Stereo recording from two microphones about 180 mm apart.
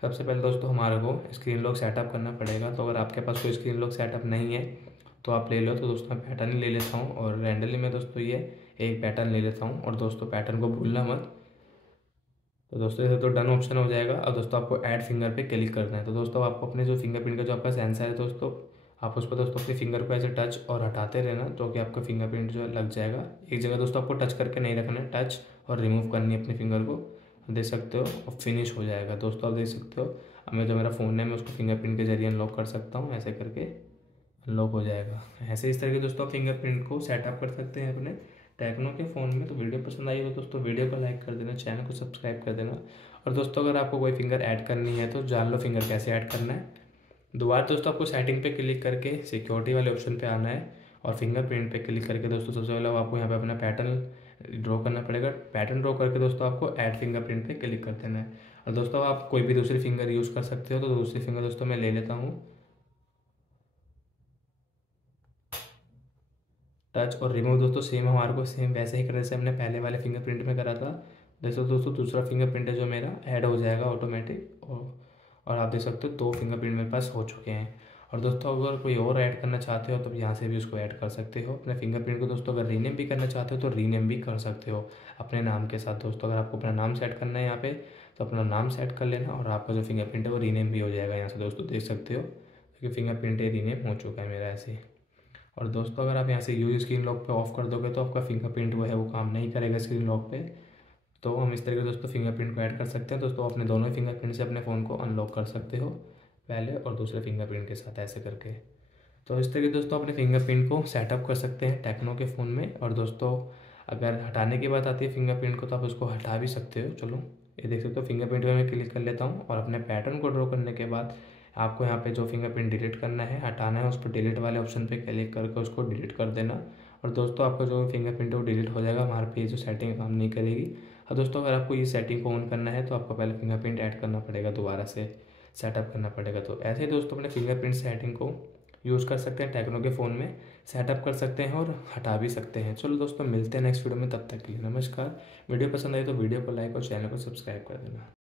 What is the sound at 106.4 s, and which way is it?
Speech, 30° left (ahead or behind).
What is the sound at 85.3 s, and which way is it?
Speech, 35° left (ahead or behind).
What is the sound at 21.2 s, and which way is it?
Speech, 30° left (ahead or behind).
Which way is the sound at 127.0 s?
35° left (ahead or behind).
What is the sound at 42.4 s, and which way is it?
Speech, 40° left (ahead or behind).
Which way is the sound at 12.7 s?
35° left (ahead or behind).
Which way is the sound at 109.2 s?
40° left (ahead or behind).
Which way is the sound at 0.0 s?
35° left (ahead or behind).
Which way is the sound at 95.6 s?
35° left (ahead or behind).